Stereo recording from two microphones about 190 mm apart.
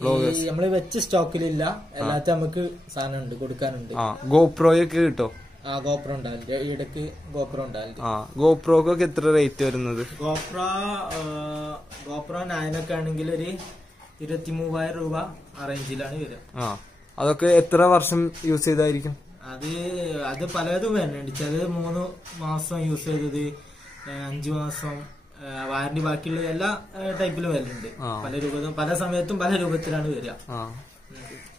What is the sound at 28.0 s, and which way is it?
A man's voice, 15° left (ahead or behind).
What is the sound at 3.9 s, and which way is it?
Speech, 5° left (ahead or behind).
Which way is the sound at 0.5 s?
30° right (ahead or behind).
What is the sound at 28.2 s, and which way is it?
Speech, centre (ahead or behind).